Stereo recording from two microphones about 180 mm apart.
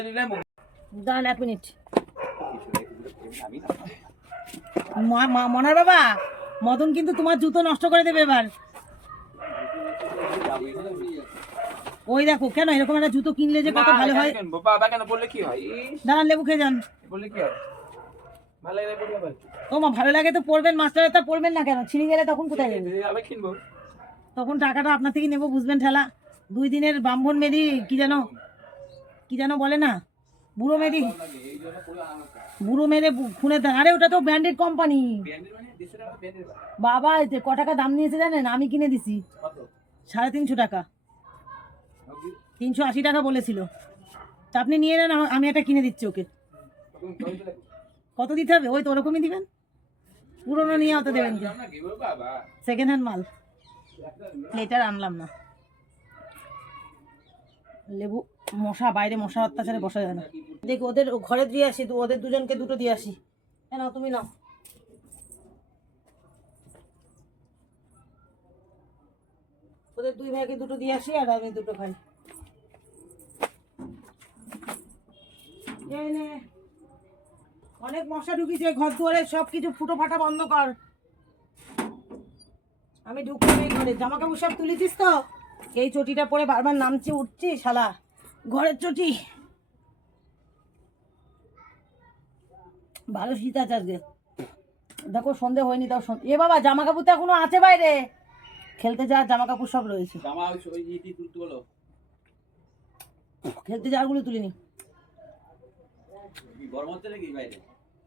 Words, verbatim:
দাঁড়ান এক মিনিট মনার বাবা, মদন কিন্তু তোমার জুতো নষ্ট করে দেবে এবার। ওই দেখো কেন এরকম একটা জুতো কিনলে যে কত ভালো হয়। বাবা কেন বললে কি হয়? দাঁড়ান লেবু খেয়ে যান। বললে কি হয়? ভালো লাগে পড়বে ভাই। ও মা ভালো লাগে তো পড়বেন, মাস্টার তা পড়বেন না কেন? ছিঁড়ে গেলে তখন কোথায় যাবে? আবার কিনবো তখন টাকাটা আপনার থেকে নেবো, বুঝবেন ঠেলা। দুই দিনের ব্রাহ্মণ মেদি কি জানো কি জানো বলে না, বুড়ো মেদি বুড়ো মেরে খুনে দেন। আরে ওটা তো ব্র্যান্ডেড কোম্পানি বাবা। এতে ক টাকা দাম নিয়েছে জানেন? আমি কিনে দিছি সাড়ে তিনশো টাকা, তিনশো আশি টাকা বলেছিল। তা আপনি নিয়ে নেন, আমি একটা কিনে দিচ্ছি ওকে। কত দিতে হবে? ওই তো ওরকমই দিবেন, পুরোনো নিয়ে অত দেবেন কি? সেকেন্ড হ্যান্ড মাল। লেটার আনলাম না। লেবু মশা, বাইরে মশা অত্যাচারে বসা যায় না। দেখি ওদের ঘরে দিয়ে আসি, ওদের দুজনকে দুটো দিয়ে আসি। হ্যাঁ তুমি নাও। ওদের দুই ভাইকে দুটো দিয়ে আসি আর আমি দুটো খাই। অনেক মশা ঢুকিছে ঘর দুয়ারে, সব কিছু ফুটো ফাটা বন্ধ কর। আমি ঢুকতে নেই ঘরে। জামা কাপড় সব তুলেছিস তো? এই চটিটা পরে বারবার নামছে উঠছি শালা, ঘরের চটি। ভালো শীত আছে আজকে, দেখো সন্ধে হয়নি তাও। এ বাবা জামা কাপড় তো এখনো আছে বাইরে, খেলতে যাওয়ার জামা কাপড় সব রয়েছে। খেলতে যাওয়ার গুলো তুলিনি।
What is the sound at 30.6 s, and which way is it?
A man's voice, 10° left (ahead or behind).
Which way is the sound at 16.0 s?
Centre (ahead or behind).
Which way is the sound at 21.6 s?
Centre (ahead or behind).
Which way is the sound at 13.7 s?
5° right (ahead or behind).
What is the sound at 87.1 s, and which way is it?
Speech, 15° left (ahead or behind).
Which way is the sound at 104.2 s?
15° left (ahead or behind).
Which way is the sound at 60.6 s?
25° left (ahead or behind).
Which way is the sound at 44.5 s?
5° right (ahead or behind).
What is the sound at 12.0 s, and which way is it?
Speech, centre (ahead or behind).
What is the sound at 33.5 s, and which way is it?
Speech, centre (ahead or behind).